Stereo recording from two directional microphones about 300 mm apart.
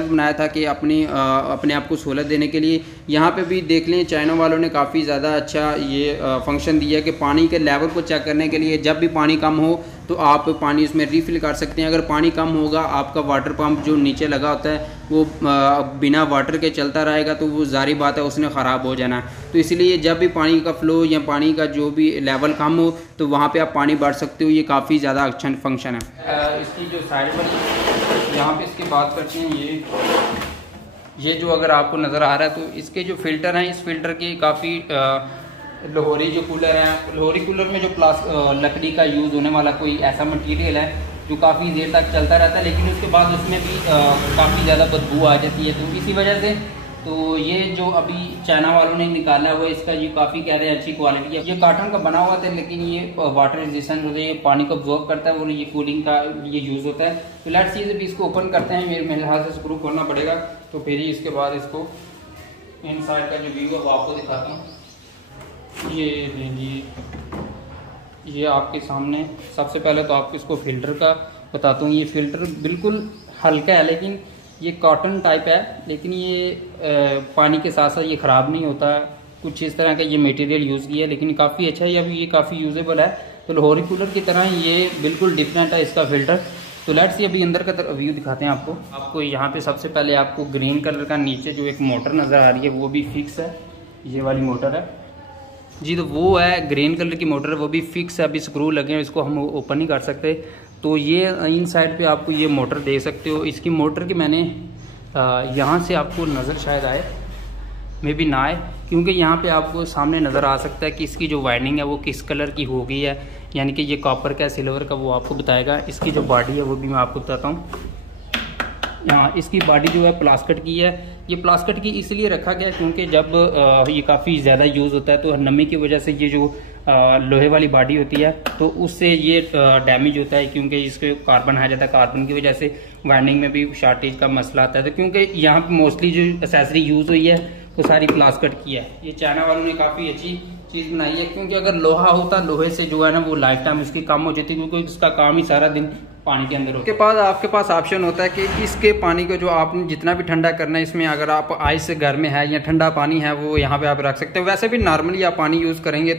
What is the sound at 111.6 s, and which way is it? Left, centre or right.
Speech, centre.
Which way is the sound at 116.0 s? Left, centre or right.
Centre.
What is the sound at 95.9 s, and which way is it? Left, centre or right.
A man's voice, centre.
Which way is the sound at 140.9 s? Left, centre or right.
Centre.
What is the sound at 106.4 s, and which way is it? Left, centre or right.
Speech, centre.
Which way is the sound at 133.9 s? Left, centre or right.
Right.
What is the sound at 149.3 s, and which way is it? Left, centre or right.
A man's voice, centre.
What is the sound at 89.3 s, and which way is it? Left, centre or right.
Speech, centre.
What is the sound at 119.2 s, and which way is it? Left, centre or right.
A man's voice, right.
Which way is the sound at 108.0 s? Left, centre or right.
Centre.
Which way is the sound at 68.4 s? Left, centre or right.
Centre.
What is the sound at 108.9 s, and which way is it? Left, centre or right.
Speech, centre.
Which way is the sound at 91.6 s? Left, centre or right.
Right.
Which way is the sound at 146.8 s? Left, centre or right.
Centre.